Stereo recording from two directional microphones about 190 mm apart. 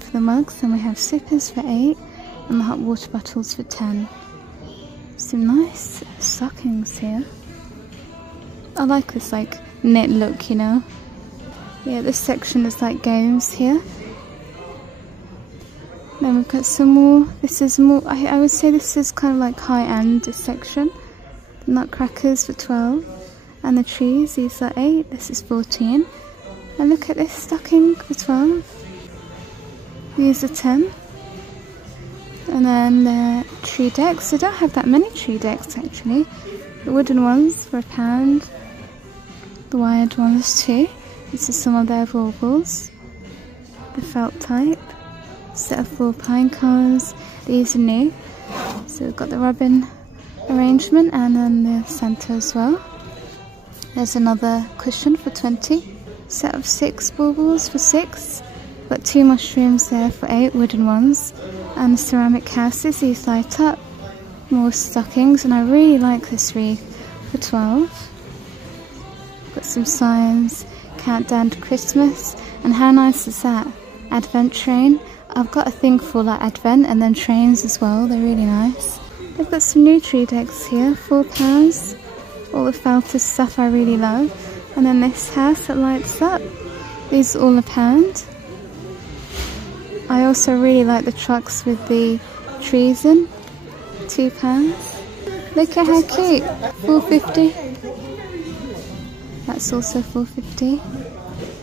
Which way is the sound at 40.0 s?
35° right (ahead or behind).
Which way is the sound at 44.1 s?
10° right (ahead or behind).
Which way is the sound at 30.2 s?
15° right (ahead or behind).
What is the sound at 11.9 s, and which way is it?
A woman's voice, 15° right (ahead or behind).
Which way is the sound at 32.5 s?
20° right (ahead or behind).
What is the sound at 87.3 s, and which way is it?
Speech, 30° right (ahead or behind).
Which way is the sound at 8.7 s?
20° right (ahead or behind).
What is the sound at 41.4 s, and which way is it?
Speech, 15° right (ahead or behind).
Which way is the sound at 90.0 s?
15° right (ahead or behind).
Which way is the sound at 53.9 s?
20° right (ahead or behind).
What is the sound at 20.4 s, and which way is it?
A woman's voice, 10° right (ahead or behind).